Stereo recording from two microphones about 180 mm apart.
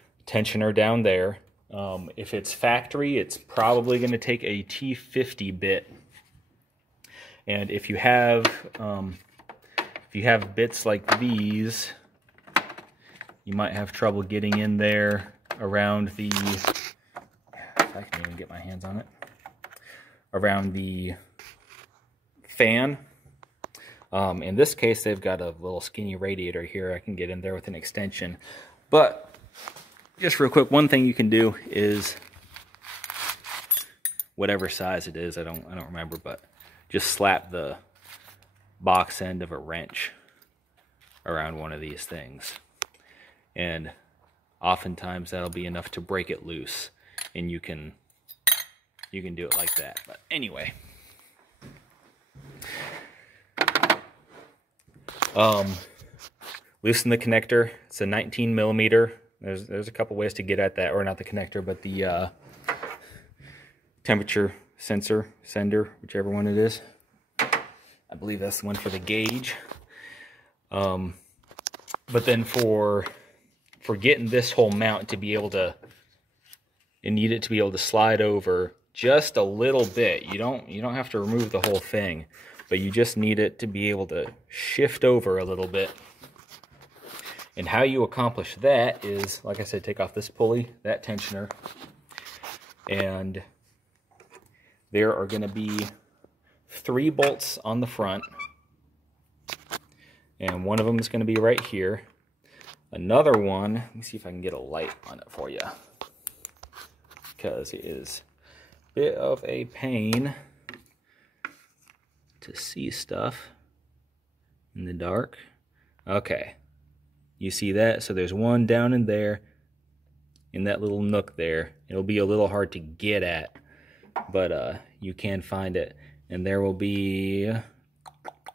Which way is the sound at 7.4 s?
10° right (ahead or behind).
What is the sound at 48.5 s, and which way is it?
Cutlery, centre (ahead or behind).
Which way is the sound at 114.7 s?
5° right (ahead or behind).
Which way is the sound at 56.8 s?
5° left (ahead or behind).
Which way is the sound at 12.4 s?
20° right (ahead or behind).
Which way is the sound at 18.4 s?
15° left (ahead or behind).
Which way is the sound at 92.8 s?
Centre (ahead or behind).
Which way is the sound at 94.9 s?
10° left (ahead or behind).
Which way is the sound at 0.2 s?
Centre (ahead or behind).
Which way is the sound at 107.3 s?
5° left (ahead or behind).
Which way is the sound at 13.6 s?
10° right (ahead or behind).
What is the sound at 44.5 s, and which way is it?
Speech, 5° left (ahead or behind).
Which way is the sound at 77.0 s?
5° right (ahead or behind).